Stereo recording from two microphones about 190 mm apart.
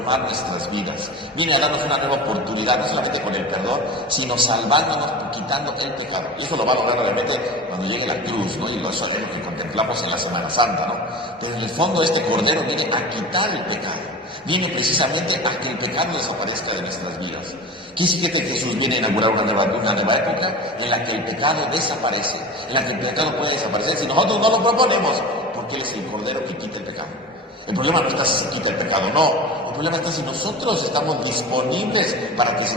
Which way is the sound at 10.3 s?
25° right (ahead or behind).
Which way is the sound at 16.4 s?
25° right (ahead or behind).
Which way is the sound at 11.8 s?
25° right (ahead or behind).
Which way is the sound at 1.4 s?
25° right (ahead or behind).